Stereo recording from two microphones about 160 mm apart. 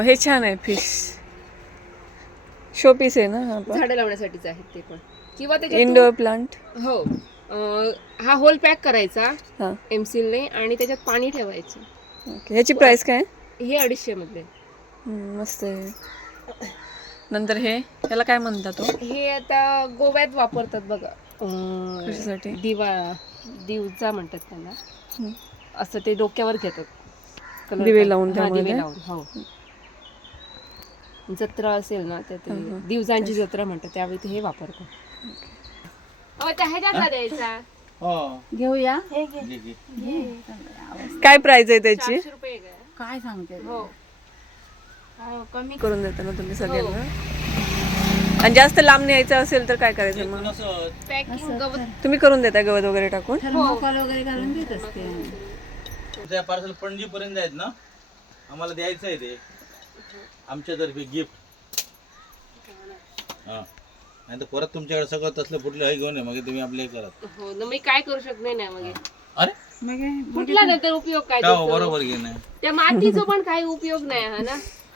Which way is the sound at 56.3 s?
5° left (ahead or behind).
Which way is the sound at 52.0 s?
20° right (ahead or behind).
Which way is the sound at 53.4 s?
50° left (ahead or behind).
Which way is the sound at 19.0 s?
35° left (ahead or behind).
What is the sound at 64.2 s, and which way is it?
Speech, 70° right (ahead or behind).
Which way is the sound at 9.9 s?
50° left (ahead or behind).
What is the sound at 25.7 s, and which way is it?
Speech, 15° left (ahead or behind).